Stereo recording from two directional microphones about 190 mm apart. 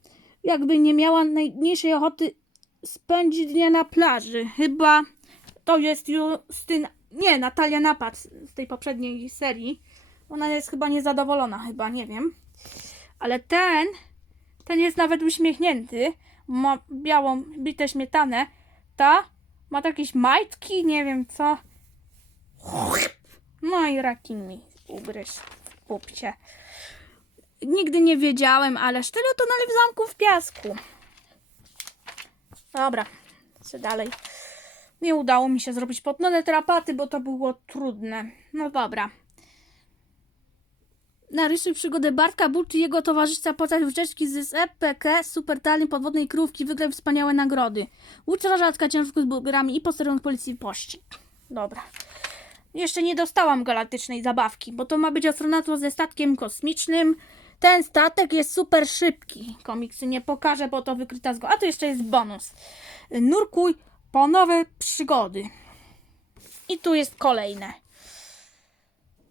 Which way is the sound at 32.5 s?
5° right (ahead or behind).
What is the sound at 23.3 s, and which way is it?
Speech, 10° right (ahead or behind).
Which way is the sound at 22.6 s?
15° right (ahead or behind).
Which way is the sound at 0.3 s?
15° left (ahead or behind).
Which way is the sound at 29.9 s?
Centre (ahead or behind).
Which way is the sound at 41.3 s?
20° left (ahead or behind).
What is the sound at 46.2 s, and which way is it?
A woman's voice, 20° left (ahead or behind).